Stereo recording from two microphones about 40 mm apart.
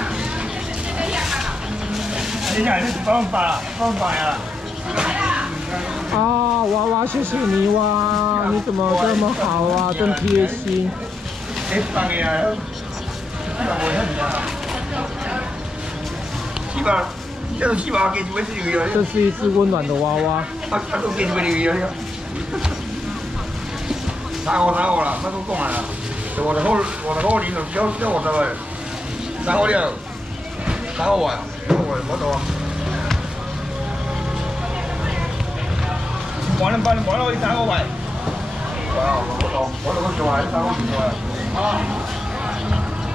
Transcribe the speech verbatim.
接下来是八万八，八万八呀！啊，娃娃，谢谢你哇！你怎么这么好啊？真贴心。哎，八个呀！七八，这是七八给几位是有这是一只温暖的娃娃。他他都给几位有有。三号三号啦，乜都講埋啦。我哋好我哋好年就有有我哋喂，三號了，三號啊，我我到啊。我哋幫你幫我三號位。哇！我到我到個做係三號做啊。啊。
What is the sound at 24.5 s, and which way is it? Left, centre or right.
Speech, right.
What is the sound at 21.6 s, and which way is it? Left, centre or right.
Speech, right.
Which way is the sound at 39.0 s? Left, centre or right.
Right.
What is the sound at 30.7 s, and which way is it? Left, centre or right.
Music, right.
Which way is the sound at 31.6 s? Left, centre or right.
Centre.